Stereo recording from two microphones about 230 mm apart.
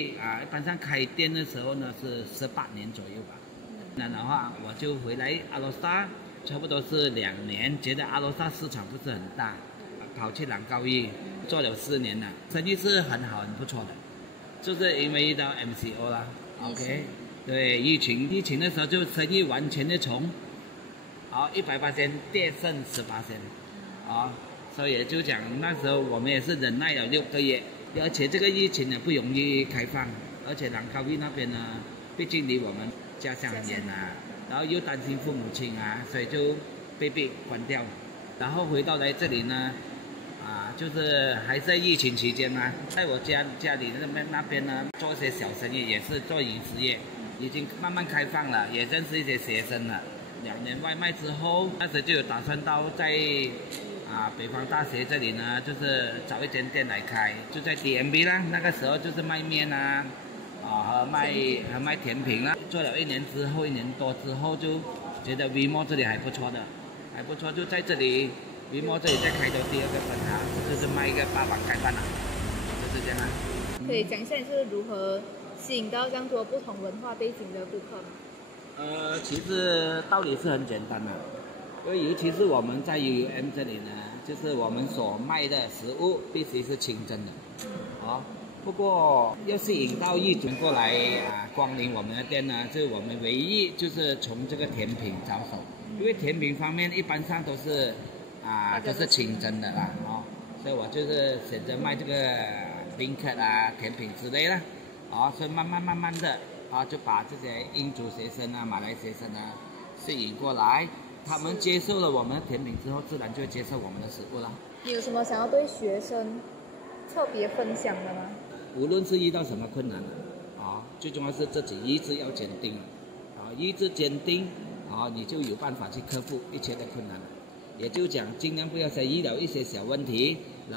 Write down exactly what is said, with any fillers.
啊，一般上开店的时候呢是十八年左右吧。那的话，我就回来阿罗萨，差不多是两年，觉得阿罗萨市场不是很大，跑去朗高域做了四年了，生意是很好很不错的，就是因为遇到 M C O 啦 ，OK， 对，疫情疫情的时候就生意完全的从，好一百八千跌剩十八千，啊，所以就讲那时候我们也是忍耐了六个月。而且这个疫情呢不容易开放，而且朗高域那边呢，毕竟离我们家乡很远啊，然后又担心父母亲啊，所以就被逼关掉。然后回到来这里呢，啊，就是还在疫情期间嘛，在我家家里那边那边呢，做一些小生意，也是做饮食业，已经慢慢开放了，也认识一些学生了。两年外卖之后，那时就有打算到在。啊，北方大学这里呢，就是找一间店来开，就在 D M B 啦。那个时候就是卖面啊，啊和卖和卖甜品啦。做了一年之后，一年多之后就觉得 V-Mall 这里还不错的，还不错，就在这里 V-Mall 这里再开到第二个分行，就是卖一个八宝盖饭啦，就是这样。可以讲一下你是如何吸引到这样多不同文化背景的顾客吗？呃，其实道理是很简单的。因为尤其是我们在 U U M 这里呢，就是我们所卖的食物必须是清真的，哦。不过要吸引到义军过来啊光临我们的店呢，就是我们唯一就是从这个甜品着手，因为甜品方面一般上都是啊都是清真的啦，哦。所以我就是选择卖这个冰克啊甜品之类的，哦，所以慢慢慢慢的啊就把这些印度学生啊、马来学生啊吸引过来。他们接受了我们的甜品之后，自然就会接受我们的食物了。你有什么想要对学生特别分享的吗？无论是遇到什么困难啊，最重要是自己意志要坚定啊，意志坚定啊，你就有办法去克服一切的困难。也就讲尽量不要再遇到一些小问题。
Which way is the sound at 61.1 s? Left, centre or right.
Left.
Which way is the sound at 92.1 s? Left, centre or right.
Left.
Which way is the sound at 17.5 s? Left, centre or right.
Left.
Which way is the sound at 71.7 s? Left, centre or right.
Centre.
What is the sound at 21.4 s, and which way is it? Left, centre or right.
Speech, left.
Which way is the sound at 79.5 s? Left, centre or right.
Centre.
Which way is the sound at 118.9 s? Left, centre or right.
Left.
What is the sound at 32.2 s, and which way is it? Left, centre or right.
A man's voice, left.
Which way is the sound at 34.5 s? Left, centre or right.
Left.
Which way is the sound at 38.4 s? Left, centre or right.
Left.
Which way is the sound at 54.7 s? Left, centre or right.
Left.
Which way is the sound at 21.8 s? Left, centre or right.
Left.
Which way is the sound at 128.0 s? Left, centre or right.
Left.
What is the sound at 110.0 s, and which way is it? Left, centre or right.
Speech, left.